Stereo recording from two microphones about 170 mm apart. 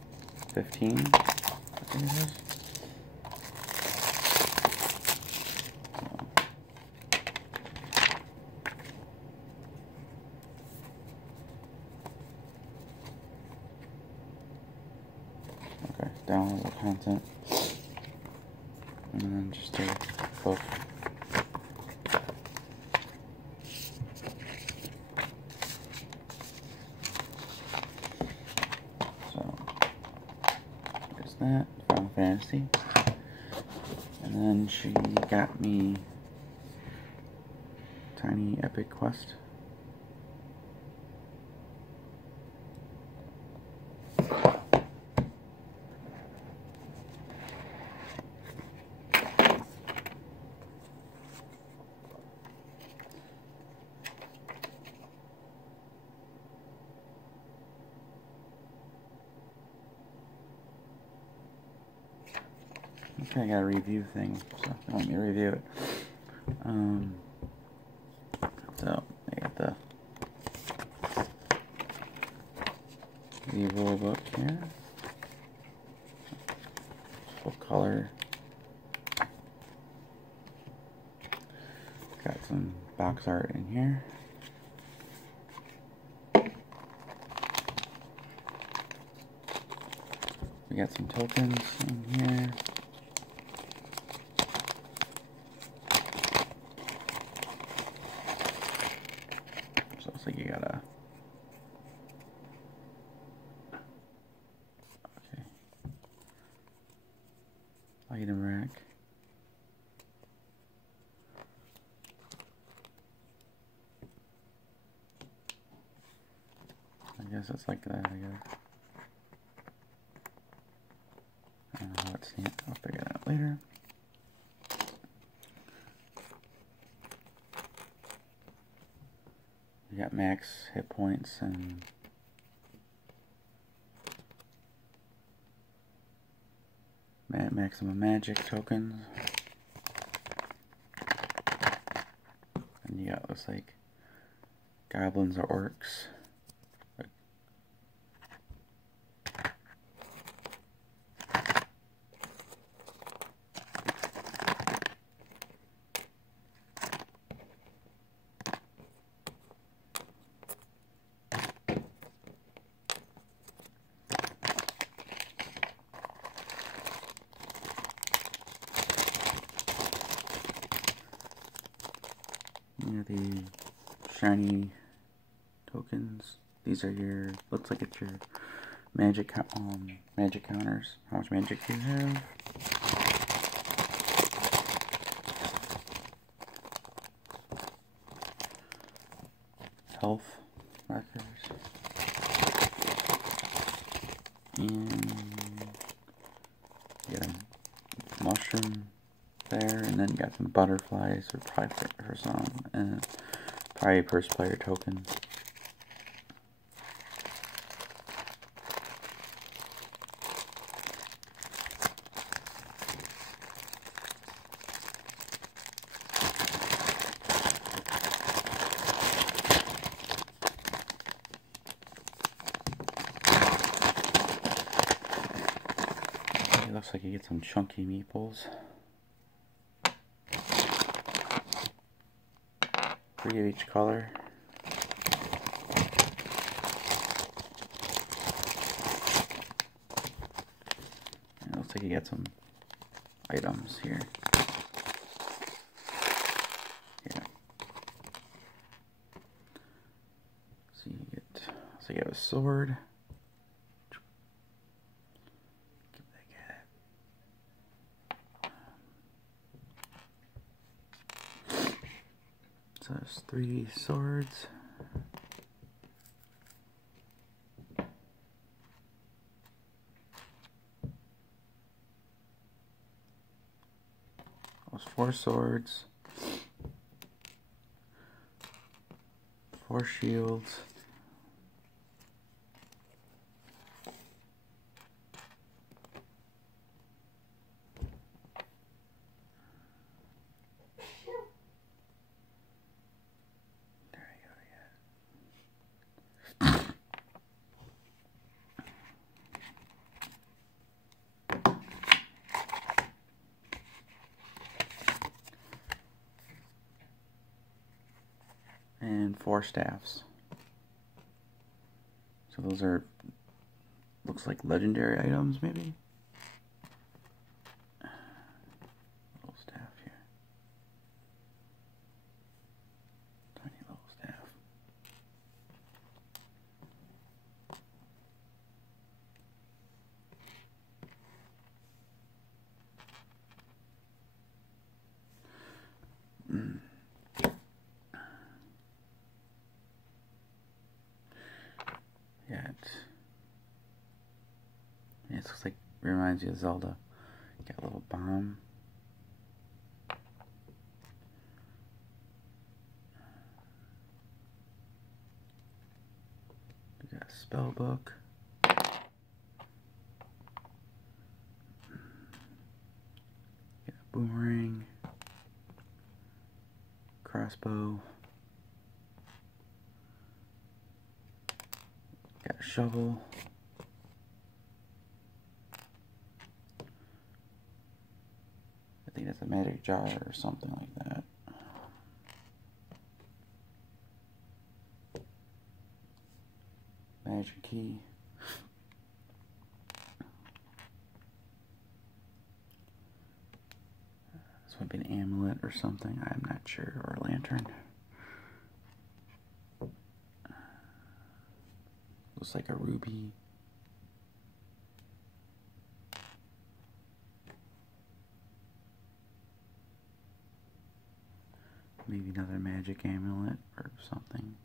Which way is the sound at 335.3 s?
5° right (ahead or behind).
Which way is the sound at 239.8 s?
30° right (ahead or behind).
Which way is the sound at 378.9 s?
5° right (ahead or behind).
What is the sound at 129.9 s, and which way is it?
Speech, centre (ahead or behind).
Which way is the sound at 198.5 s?
20° right (ahead or behind).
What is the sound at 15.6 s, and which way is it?
Dog, 10° right (ahead or behind).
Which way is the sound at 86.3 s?
65° right (ahead or behind).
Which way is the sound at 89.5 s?
30° right (ahead or behind).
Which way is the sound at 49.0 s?
60° right (ahead or behind).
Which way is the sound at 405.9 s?
15° left (ahead or behind).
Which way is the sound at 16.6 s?
20° right (ahead or behind).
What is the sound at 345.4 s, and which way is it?
Speech, 10° right (ahead or behind).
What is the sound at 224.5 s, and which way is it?
Crumpling, 25° right (ahead or behind).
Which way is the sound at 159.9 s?
35° right (ahead or behind).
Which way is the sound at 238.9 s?
35° right (ahead or behind).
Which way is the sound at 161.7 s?
35° right (ahead or behind).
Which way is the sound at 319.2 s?
15° right (ahead or behind).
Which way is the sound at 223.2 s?
25° right (ahead or behind).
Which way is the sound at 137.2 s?
15° right (ahead or behind).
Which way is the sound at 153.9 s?
20° right (ahead or behind).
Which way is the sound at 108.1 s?
15° right (ahead or behind).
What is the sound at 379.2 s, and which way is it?
Speech, 20° right (ahead or behind).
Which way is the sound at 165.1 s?
60° right (ahead or behind).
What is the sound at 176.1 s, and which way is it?
Speech, 20° right (ahead or behind).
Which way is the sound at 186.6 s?
30° right (ahead or behind).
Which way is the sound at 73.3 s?
20° right (ahead or behind).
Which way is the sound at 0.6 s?
5° right (ahead or behind).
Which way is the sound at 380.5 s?
30° right (ahead or behind).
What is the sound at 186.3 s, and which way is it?
Crumpling, 20° right (ahead or behind).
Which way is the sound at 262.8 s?
Centre (ahead or behind).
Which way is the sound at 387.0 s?
15° right (ahead or behind).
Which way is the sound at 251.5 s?
Centre (ahead or behind).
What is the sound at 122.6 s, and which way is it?
Speech, 15° right (ahead or behind).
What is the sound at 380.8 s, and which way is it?
Dog, 20° right (ahead or behind).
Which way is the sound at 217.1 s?
20° right (ahead or behind).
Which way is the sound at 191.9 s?
40° right (ahead or behind).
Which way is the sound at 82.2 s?
10° right (ahead or behind).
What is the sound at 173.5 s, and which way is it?
Crumpling, 25° right (ahead or behind).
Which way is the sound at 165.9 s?
20° right (ahead or behind).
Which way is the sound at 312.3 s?
10° right (ahead or behind).